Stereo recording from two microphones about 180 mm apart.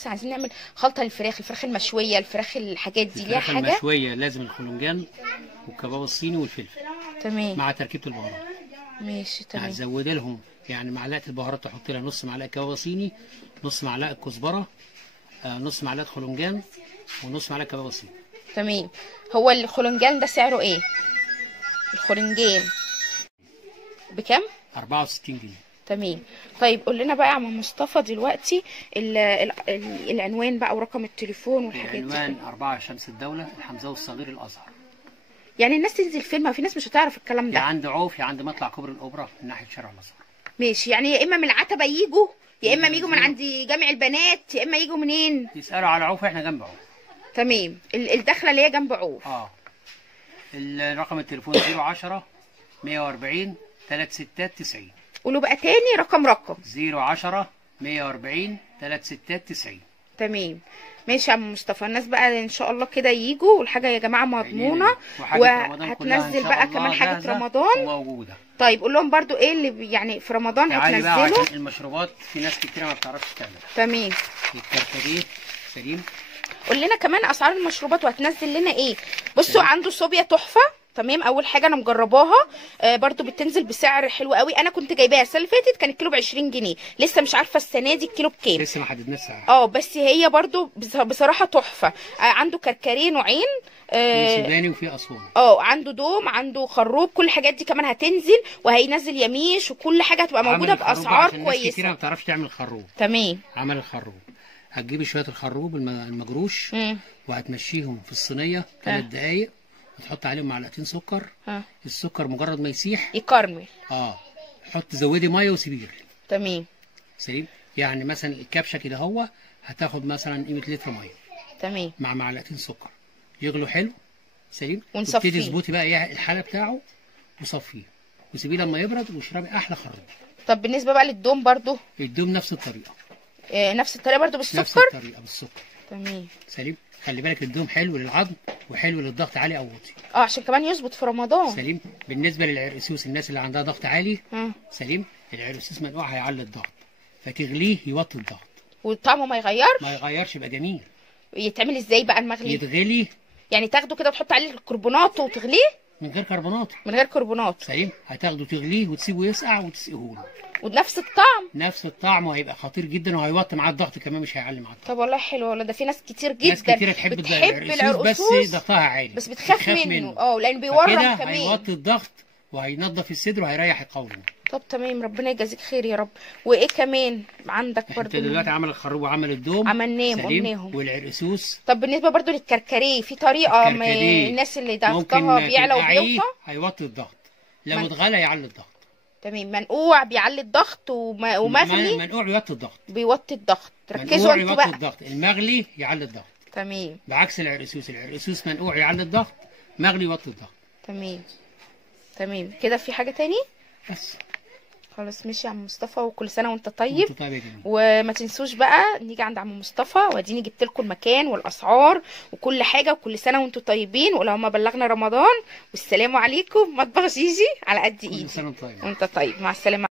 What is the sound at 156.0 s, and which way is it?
Speech, 45° left (ahead or behind).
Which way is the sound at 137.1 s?
50° left (ahead or behind).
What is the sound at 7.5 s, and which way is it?
Speech, 40° left (ahead or behind).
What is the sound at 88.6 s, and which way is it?
Speech, 40° left (ahead or behind).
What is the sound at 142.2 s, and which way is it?
Speech, 50° left (ahead or behind).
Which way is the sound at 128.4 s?
60° left (ahead or behind).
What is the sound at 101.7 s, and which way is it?
Speech, 40° left (ahead or behind).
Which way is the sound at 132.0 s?
55° left (ahead or behind).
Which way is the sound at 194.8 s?
45° left (ahead or behind).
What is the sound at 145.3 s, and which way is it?
Speech, 45° left (ahead or behind).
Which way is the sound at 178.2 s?
40° left (ahead or behind).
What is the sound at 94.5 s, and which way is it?
Speech, 45° left (ahead or behind).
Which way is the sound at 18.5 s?
5° right (ahead or behind).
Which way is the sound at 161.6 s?
40° left (ahead or behind).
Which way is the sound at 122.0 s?
60° left (ahead or behind).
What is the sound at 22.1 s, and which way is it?
A woman's voice, 5° right (ahead or behind).